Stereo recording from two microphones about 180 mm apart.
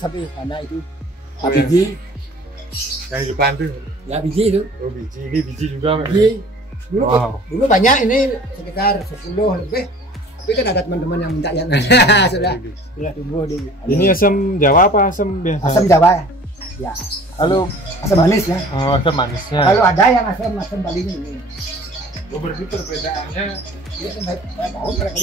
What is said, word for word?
tapi karena itu oh, biji yang di depan tuh ya biji itu oh biji ini biji juga biji dulu wow. Dulu banyak ini sekitar sepuluh lebih tapi kan ada teman-teman yang minta yang sudah sudah tumbuh di ini asam Jawa apa asam biasa asam Jawa ya kalau asam manis ya oh asam manisnya kalau ada yang asam asam Bali ini oh berarti perbedaannya ya,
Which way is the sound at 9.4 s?
60° left (ahead or behind).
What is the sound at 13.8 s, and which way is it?
Speech, 55° left (ahead or behind).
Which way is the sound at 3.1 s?
5° right (ahead or behind).